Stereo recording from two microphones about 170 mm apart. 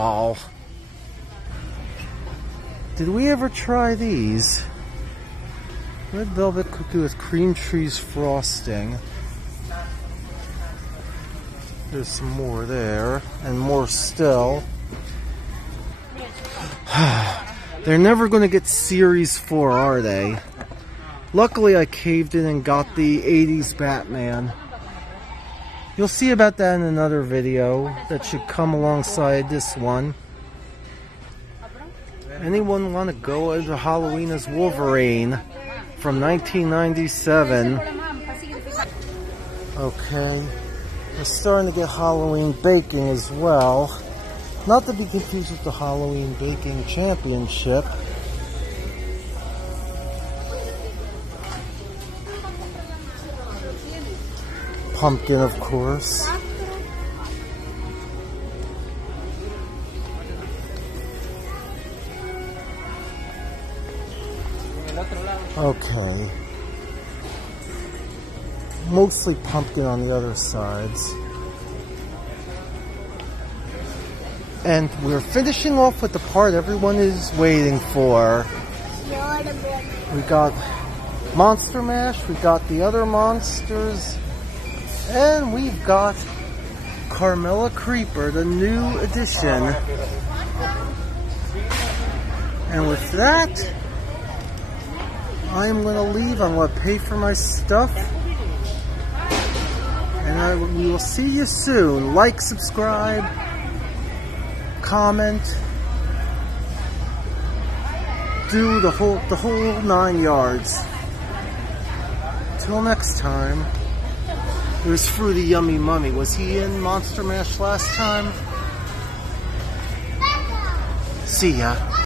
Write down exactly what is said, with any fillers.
Oh. Did we ever try these? Red velvet cookie with cream cheese frosting. There's some more there, and more still. They're never going to get series four, are they? Luckily, I caved in and got the eighties Batman. You'll see about that in another video that should come alongside this one. Anyone want to go into Halloween as Wolverine from nineteen ninety-seven? Okay, we're starting to get Halloween baking as well. Not to be confused with the Halloween Baking Championship. Pumpkin, of course. Okay. Mostly pumpkin on the other sides. And we're finishing off with the part everyone is waiting for. We got Monster Mash, we got the other monsters, and we've got Carmilla Creeper, the new edition. And with that, I'm going to leave. I'm going to pay for my stuff. And I, we will see you soon. Like, subscribe, comment, do the whole, the whole nine yards. Till next time. There's Fruity Yummy Mummy. Was he in Monster Mash last time? See ya.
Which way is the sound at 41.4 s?
20° left (ahead or behind).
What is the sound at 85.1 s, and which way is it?
Speech, 5° left (ahead or behind).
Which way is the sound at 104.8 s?
20° left (ahead or behind).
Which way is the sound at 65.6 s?
20° left (ahead or behind).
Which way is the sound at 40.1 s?
30° left (ahead or behind).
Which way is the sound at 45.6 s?
15° left (ahead or behind).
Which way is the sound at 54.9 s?
15° left (ahead or behind).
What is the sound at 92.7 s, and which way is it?
Speech, 15° left (ahead or behind).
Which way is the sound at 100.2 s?
20° left (ahead or behind).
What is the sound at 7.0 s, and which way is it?
Speech, 5° right (ahead or behind).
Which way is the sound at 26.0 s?
Centre (ahead or behind).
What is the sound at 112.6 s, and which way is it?
Speech, 15° left (ahead or behind).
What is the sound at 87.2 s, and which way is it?
Speech, 5° left (ahead or behind).